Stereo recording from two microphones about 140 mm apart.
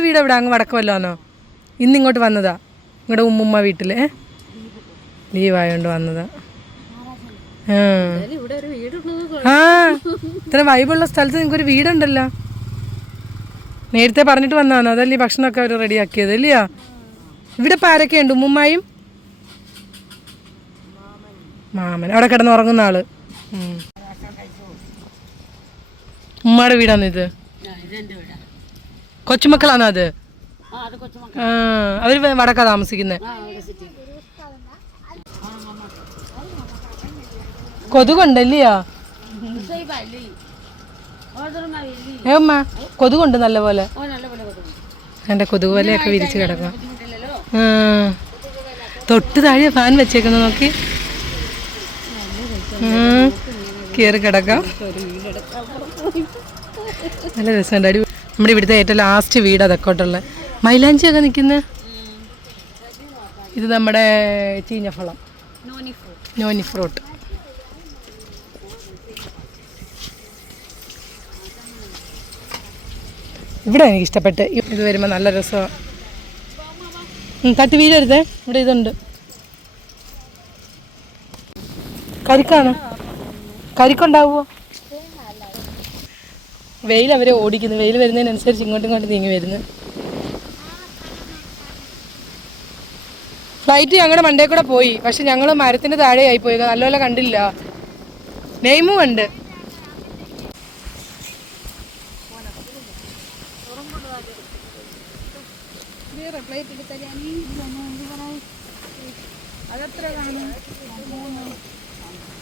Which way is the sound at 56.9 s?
20° right (ahead or behind).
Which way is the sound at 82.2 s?
15° right (ahead or behind).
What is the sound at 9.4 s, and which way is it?
Speech, 10° right (ahead or behind).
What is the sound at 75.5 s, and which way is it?
Speech, 5° right (ahead or behind).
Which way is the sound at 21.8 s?
20° right (ahead or behind).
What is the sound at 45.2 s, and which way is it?
A woman's voice, 20° right (ahead or behind).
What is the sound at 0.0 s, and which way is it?
Speech, 15° right (ahead or behind).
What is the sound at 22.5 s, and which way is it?
Speech, 15° right (ahead or behind).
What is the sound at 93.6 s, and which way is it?
Speech, 30° right (ahead or behind).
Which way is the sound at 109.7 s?
70° right (ahead or behind).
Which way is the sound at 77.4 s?
40° right (ahead or behind).